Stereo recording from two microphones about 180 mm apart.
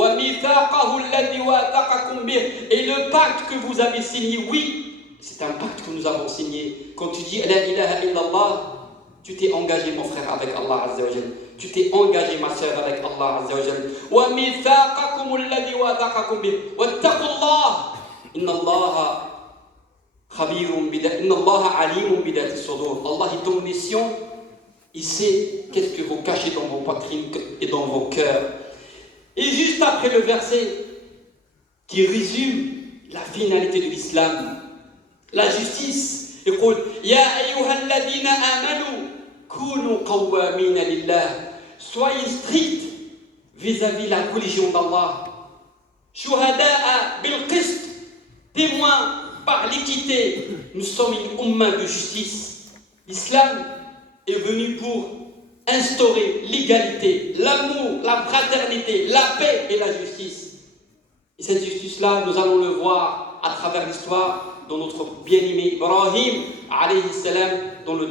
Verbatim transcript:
Et le pacte que vous avez signé, oui, c'est un pacte que nous avons signé. Quand tu dis la ilaha illallah, tu t'es engagé, mon frère, avec Allah Azza wa Jal. Tu t'es engagé, ma sœur, avec Allah Azza wa Jal. Wa mithaqakum alladhi wathaqakum bih. Wattaqullah. Inna Allah khabirun bidat. Inna Allah alimun bidat as-sudur. Allah est omniscient. Il sait qu'est-ce que vous cachez dans vos poitrines et dans vos cœurs. Et juste après le verset qui résume la finalité de l'islam, la justice, il dit Ya ayyuhalladhina amanu kunu qawwamina lillah. Soyez stricts vis-à-vis la religion d'Allah. Shuhada'a bil qist, témoins par l'équité. Nous sommes une umma de justice. L'islam est venu pour instaurer l'égalité, l'amour, la fraternité, la paix et la justice. Et cette justice-là, nous allons le voir à travers l'histoire dans notre bien-aimé Ibrahim, alayhi salam, dans le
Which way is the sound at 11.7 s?
35° left (ahead or behind).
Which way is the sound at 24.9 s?
35° left (ahead or behind).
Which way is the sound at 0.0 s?
35° left (ahead or behind).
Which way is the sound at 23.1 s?
35° left (ahead or behind).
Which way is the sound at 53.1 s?
40° left (ahead or behind).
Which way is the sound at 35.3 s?
40° left (ahead or behind).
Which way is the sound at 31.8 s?
40° left (ahead or behind).